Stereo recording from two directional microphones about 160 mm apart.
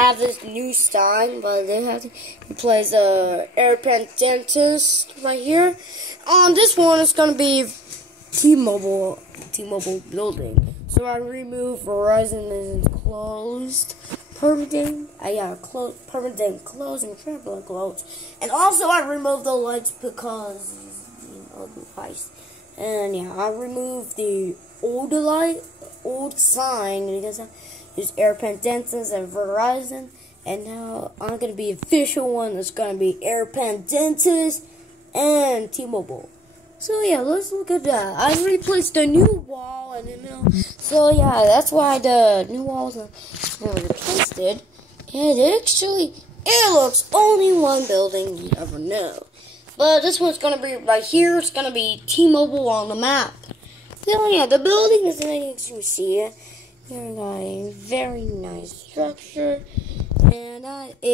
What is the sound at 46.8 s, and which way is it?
Speech, 5° right (ahead or behind).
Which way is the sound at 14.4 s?
25° left (ahead or behind).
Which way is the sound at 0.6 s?
65° right (ahead or behind).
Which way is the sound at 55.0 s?
5° right (ahead or behind).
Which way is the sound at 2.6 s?
35° right (ahead or behind).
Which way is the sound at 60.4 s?
Centre (ahead or behind).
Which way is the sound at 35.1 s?
5° right (ahead or behind).